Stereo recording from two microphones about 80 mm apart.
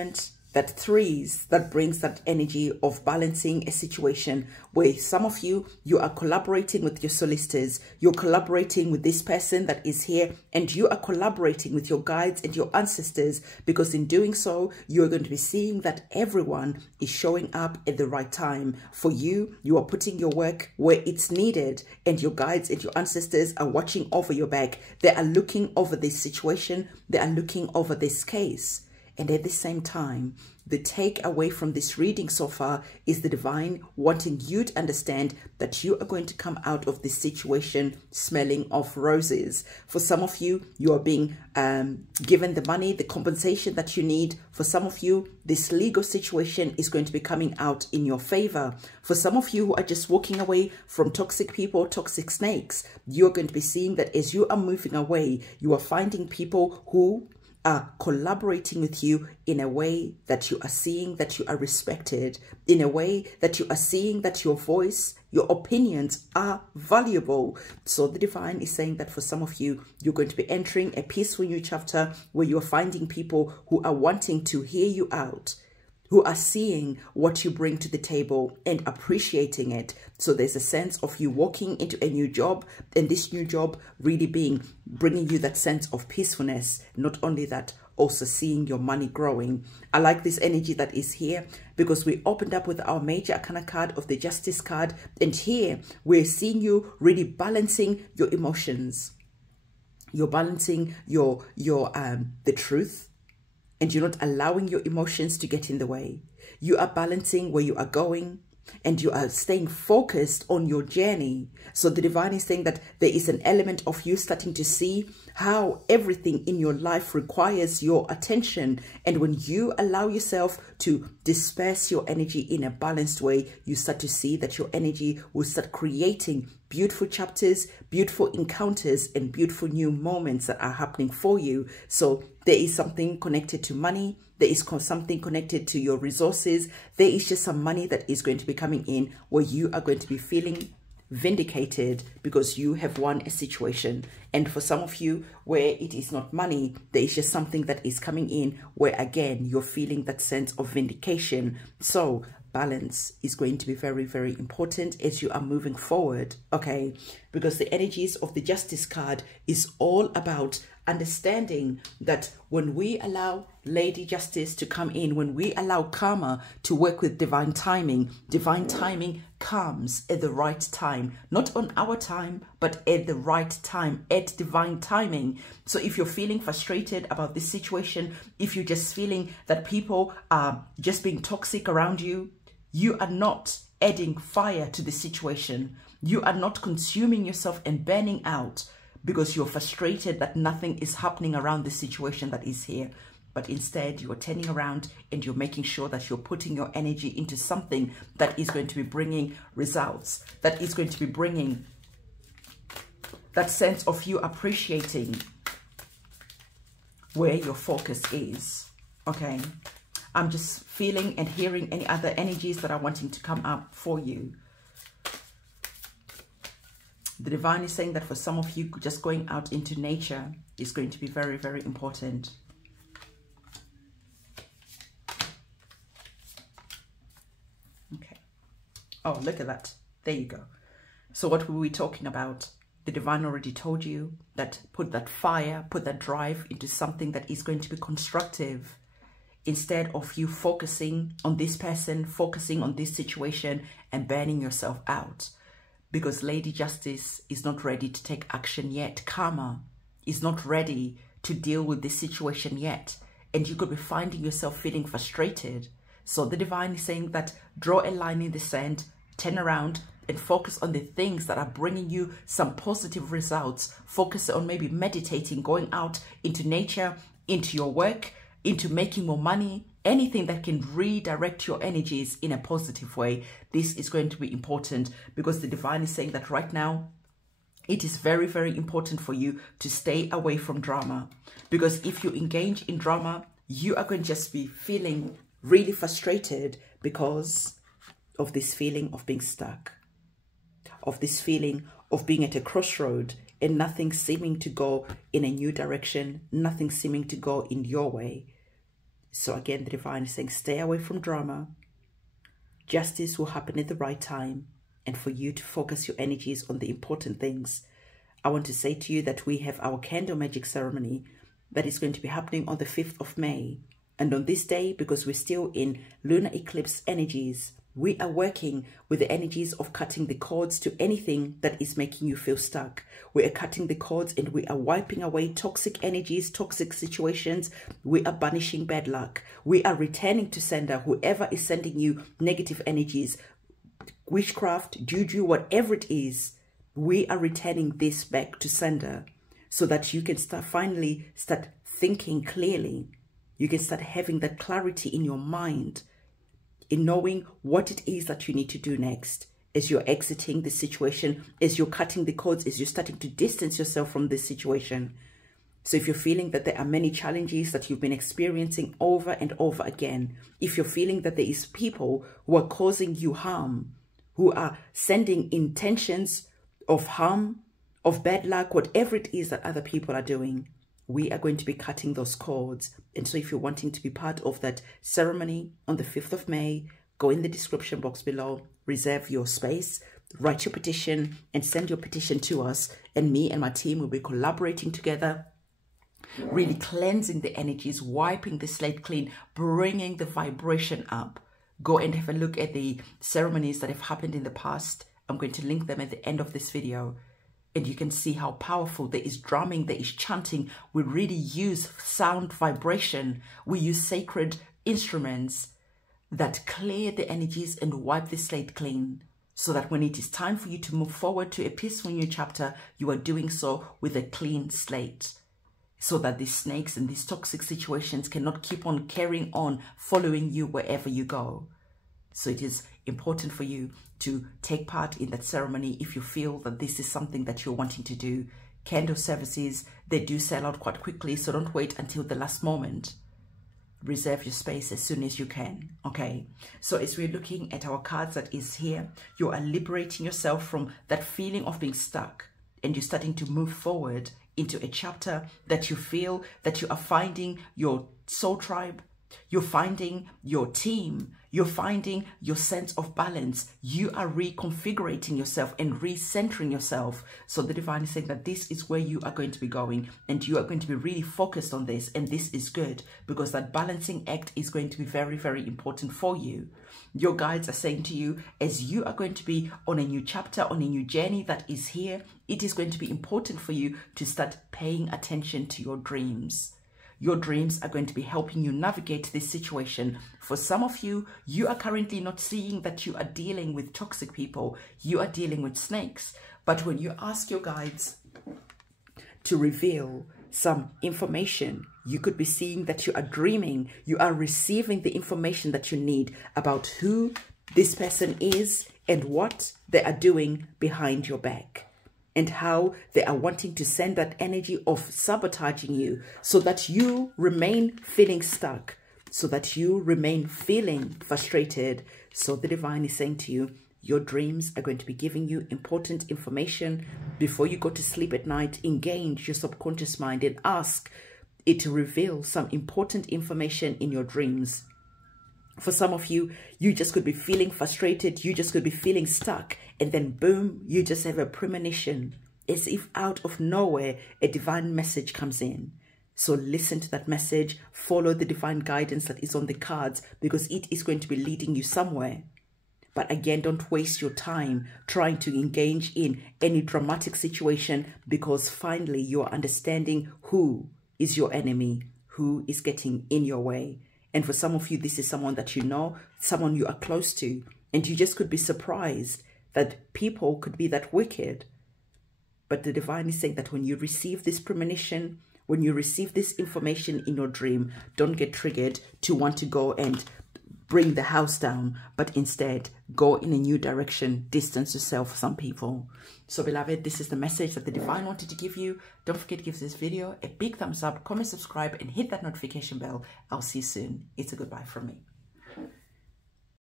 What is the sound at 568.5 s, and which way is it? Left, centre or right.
Speech, left.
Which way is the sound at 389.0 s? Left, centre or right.
Left.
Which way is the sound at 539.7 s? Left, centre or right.
Centre.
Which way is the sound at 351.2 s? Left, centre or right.
Centre.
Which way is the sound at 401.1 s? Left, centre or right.
Centre.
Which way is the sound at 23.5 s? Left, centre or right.
Left.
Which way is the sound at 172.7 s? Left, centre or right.
Left.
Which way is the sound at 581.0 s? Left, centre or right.
Left.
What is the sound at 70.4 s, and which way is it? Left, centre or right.
Speech, left.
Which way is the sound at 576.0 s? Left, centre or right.
Centre.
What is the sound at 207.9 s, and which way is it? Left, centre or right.
Speech, left.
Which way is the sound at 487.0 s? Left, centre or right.
Left.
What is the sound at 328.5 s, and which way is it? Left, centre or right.
Speech, centre.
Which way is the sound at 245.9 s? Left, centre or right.
Left.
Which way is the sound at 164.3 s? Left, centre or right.
Centre.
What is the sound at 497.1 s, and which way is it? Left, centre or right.
Speech, left.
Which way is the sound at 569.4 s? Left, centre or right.
Left.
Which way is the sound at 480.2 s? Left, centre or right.
Left.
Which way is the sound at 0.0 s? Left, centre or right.
Left.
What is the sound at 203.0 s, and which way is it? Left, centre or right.
Speech, left.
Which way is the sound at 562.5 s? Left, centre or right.
Left.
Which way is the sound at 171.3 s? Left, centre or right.
Left.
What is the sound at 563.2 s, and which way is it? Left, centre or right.
Speech, centre.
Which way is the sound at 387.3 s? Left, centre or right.
Left.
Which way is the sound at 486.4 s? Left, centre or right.
Left.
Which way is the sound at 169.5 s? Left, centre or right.
Left.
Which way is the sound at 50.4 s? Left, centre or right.
Left.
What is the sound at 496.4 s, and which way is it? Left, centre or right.
Speech, left.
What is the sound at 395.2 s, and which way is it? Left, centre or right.
Speech, left.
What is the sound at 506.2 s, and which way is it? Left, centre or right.
Speech, left.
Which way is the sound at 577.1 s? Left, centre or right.
Centre.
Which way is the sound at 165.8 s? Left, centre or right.
Left.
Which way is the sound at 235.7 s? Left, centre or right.
Left.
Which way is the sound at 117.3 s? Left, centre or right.
Left.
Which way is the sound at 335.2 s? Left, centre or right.
Centre.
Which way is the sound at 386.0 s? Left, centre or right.
Centre.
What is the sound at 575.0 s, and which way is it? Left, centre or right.
Speech, left.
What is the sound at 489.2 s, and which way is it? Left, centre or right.
Speech, left.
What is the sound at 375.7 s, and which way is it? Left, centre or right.
Speech, centre.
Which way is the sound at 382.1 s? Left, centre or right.
Left.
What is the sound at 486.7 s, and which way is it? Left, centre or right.
A woman's voice, centre.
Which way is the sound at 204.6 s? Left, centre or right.
Left.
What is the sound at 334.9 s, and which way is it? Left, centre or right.
Speech, left.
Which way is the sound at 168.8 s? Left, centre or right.
Left.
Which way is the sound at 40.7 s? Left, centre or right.
Left.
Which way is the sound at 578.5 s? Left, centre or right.
Centre.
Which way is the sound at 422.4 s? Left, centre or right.
Left.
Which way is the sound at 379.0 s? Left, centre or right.
Left.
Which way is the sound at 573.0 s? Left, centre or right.
Left.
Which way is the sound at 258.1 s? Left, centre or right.
Centre.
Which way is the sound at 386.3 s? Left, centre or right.
Left.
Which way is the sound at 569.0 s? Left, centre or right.
Left.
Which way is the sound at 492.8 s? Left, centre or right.
Centre.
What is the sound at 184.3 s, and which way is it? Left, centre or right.
Speech, left.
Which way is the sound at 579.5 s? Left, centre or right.
Left.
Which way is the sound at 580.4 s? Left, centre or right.
Centre.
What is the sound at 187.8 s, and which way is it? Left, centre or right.
Speech, left.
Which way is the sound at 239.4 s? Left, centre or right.
Centre.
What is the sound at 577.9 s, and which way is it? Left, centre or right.
Speech, left.